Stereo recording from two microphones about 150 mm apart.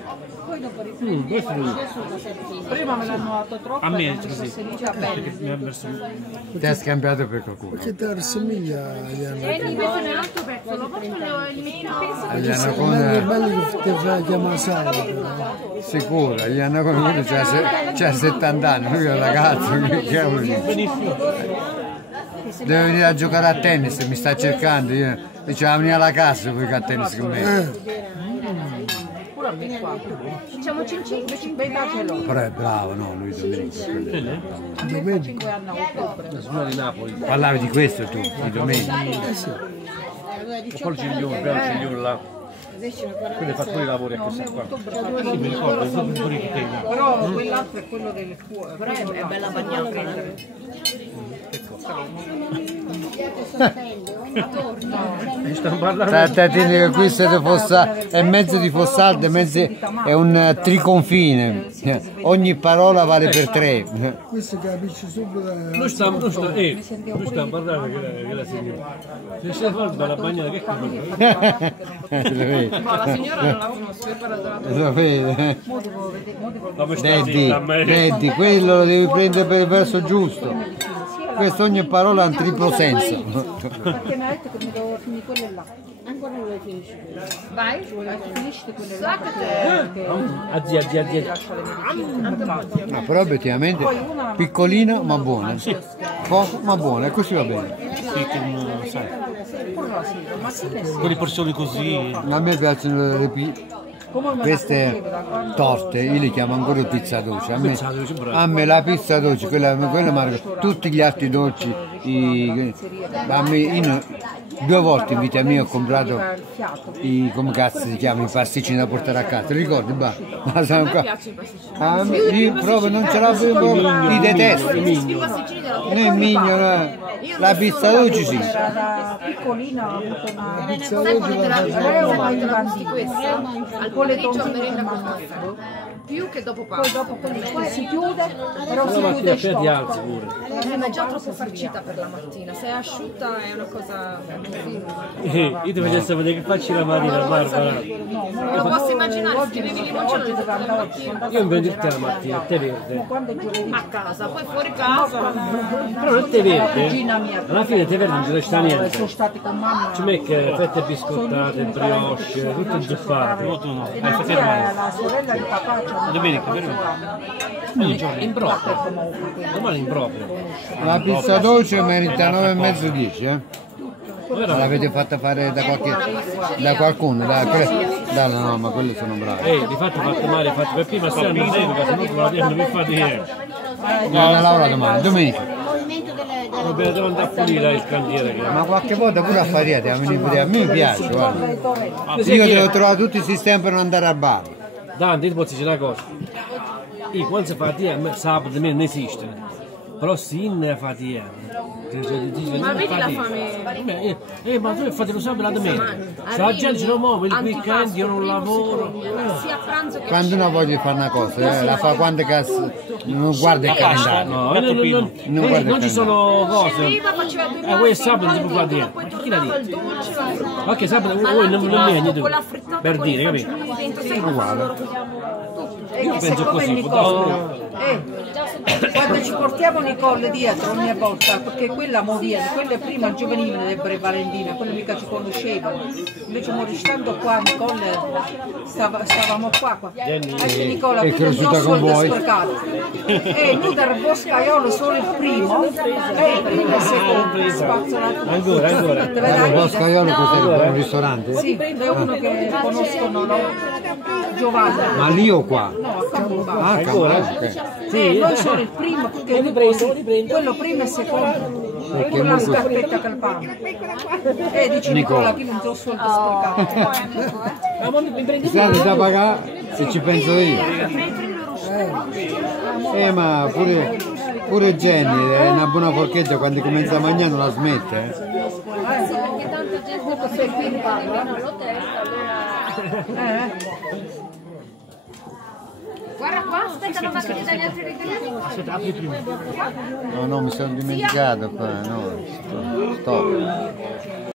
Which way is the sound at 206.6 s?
45° left (ahead or behind).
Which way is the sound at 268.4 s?
40° right (ahead or behind).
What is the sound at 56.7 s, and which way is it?
Speech, 25° right (ahead or behind).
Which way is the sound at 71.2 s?
55° right (ahead or behind).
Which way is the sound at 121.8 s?
40° right (ahead or behind).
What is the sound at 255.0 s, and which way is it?
Speech, 45° right (ahead or behind).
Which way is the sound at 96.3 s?
45° right (ahead or behind).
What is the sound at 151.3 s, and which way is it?
Speech, 35° left (ahead or behind).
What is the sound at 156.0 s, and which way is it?
Speech, 35° left (ahead or behind).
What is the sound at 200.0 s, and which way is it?
A man's voice, 40° left (ahead or behind).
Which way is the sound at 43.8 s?
20° right (ahead or behind).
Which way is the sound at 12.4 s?
90° left.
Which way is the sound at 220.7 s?
40° left (ahead or behind).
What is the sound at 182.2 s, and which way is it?
A man's voice, 50° left (ahead or behind).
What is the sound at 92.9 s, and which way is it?
A man's voice, 60° right (ahead or behind).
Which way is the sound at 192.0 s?
50° right (ahead or behind).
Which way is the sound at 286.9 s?
65° right (ahead or behind).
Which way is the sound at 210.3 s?
60° right (ahead or behind).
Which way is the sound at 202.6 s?
25° right (ahead or behind).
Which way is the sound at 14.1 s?
90° right.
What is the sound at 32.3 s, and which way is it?
A man's voice, 70° left (ahead or behind).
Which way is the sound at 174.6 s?
65° right (ahead or behind).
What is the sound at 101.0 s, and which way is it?
A man's voice, 40° right (ahead or behind).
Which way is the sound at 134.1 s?
30° right (ahead or behind).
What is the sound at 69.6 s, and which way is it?
Speech, 30° left (ahead or behind).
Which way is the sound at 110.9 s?
60° right (ahead or behind).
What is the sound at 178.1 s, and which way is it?
Speech, 45° right (ahead or behind).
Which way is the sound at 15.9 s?
75° left (ahead or behind).